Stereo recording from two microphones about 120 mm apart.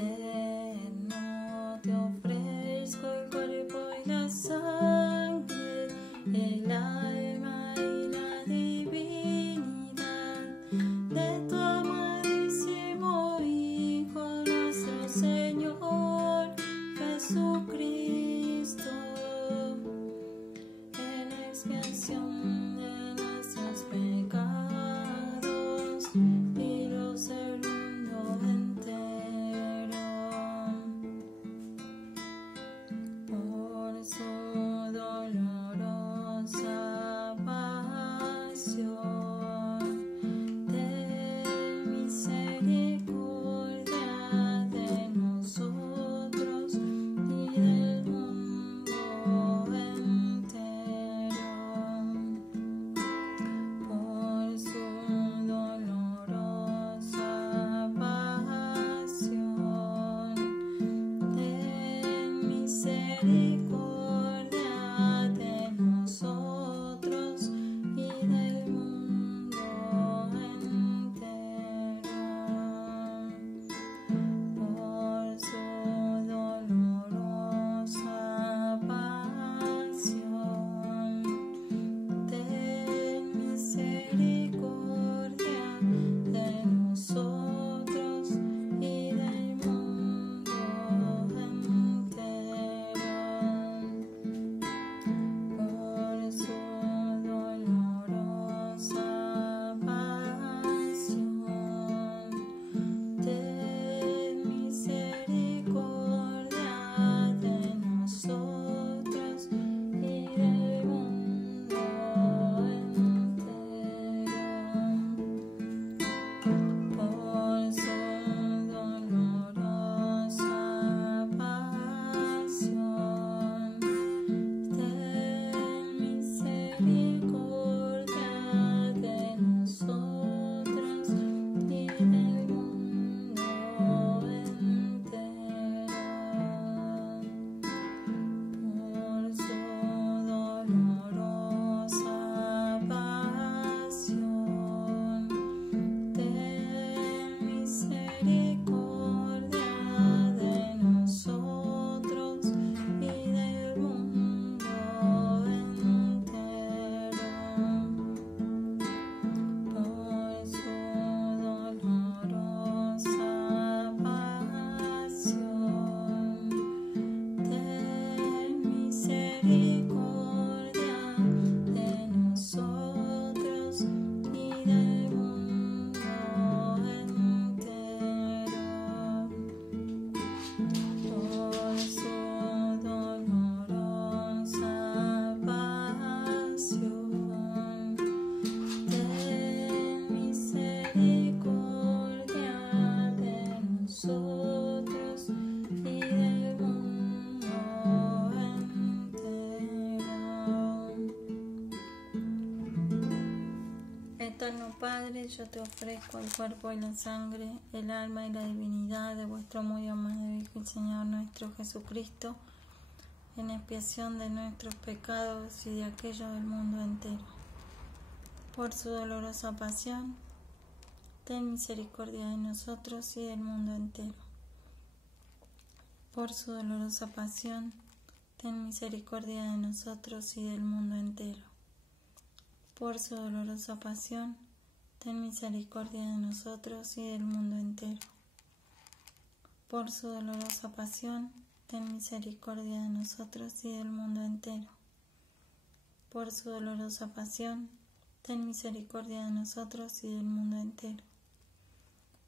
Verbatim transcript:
Eterno, te ofrezco el cuerpo y la sangre, el alma y la divinidad de tu amadísimo Hijo, nuestro Señor Jesucristo, en expiación de nuestros pecados y los del mundo entero. Por su dolorosa pasión, ten misericordia de nosotros y del mundo entero. Por su dolorosa pasión, ten misericordia de nosotros y del mundo entero. Por su dolorosa pasión, ten misericordia de nosotros y del mundo entero. Por su dolorosa pasión, ten misericordia de nosotros y del mundo entero. Por su dolorosa pasión, ten misericordia de nosotros y del mundo entero. Por su dolorosa pasión, ten misericordia de nosotros y del mundo entero. Por su dolorosa pasión, ten misericordia de nosotros y del mundo entero. Por su dolorosa pasión, ten misericordia de nosotros y del mundo entero. Eterno Padre, yo te ofrezco el cuerpo y la sangre, el alma y la divinidad de vuestro muy amado Hijo y Señor nuestro Jesucristo, en expiación de nuestros pecados y de aquellos del mundo entero. Por su dolorosa pasión, ten misericordia de nosotros y del mundo entero. Por su dolorosa pasión, ten misericordia de nosotros y del mundo entero. Por su dolorosa pasión, ten misericordia de nosotros y del mundo entero. Por su dolorosa pasión, ten misericordia de nosotros y del mundo entero. Por su dolorosa pasión, ten misericordia de nosotros y del mundo entero.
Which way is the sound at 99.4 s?
40° right (ahead or behind).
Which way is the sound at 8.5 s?
40° right (ahead or behind).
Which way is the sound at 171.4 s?
40° right (ahead or behind).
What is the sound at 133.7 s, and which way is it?
Music, 5° left (ahead or behind).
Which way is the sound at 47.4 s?
40° right (ahead or behind).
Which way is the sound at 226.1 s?
45° right (ahead or behind).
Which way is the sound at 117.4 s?
40° right (ahead or behind).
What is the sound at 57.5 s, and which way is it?
Music, 40° right (ahead or behind).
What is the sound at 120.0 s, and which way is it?
Music, 40° right (ahead or behind).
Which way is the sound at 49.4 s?
40° right (ahead or behind).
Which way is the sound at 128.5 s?
45° right (ahead or behind).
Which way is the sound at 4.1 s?
40° right (ahead or behind).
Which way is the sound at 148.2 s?
45° right (ahead or behind).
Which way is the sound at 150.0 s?
45° right (ahead or behind).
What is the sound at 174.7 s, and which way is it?
Music, 45° right (ahead or behind).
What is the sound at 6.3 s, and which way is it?
Music, 40° right (ahead or behind).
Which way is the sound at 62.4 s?
40° right (ahead or behind).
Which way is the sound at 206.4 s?
45° right (ahead or behind).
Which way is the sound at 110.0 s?
40° left (ahead or behind).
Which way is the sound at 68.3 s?
40° right (ahead or behind).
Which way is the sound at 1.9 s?
40° right (ahead or behind).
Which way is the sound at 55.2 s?
40° right (ahead or behind).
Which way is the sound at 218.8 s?
50° right (ahead or behind).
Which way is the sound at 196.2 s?
40° right (ahead or behind).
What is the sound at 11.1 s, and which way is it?
Music, 40° right (ahead or behind).